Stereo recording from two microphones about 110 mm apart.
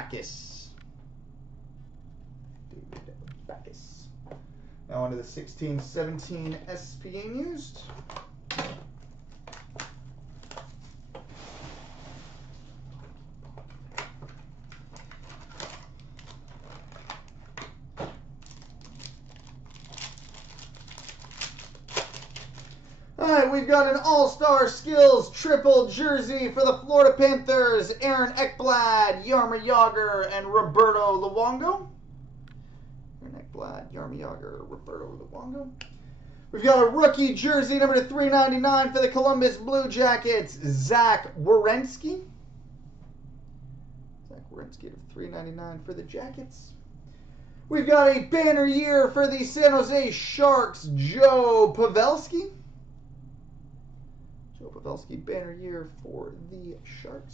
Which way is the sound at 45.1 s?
30° left (ahead or behind).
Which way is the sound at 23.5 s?
30° left (ahead or behind).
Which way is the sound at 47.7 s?
25° left (ahead or behind).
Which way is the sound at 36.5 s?
35° left (ahead or behind).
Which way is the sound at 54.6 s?
40° left (ahead or behind).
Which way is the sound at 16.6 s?
25° left (ahead or behind).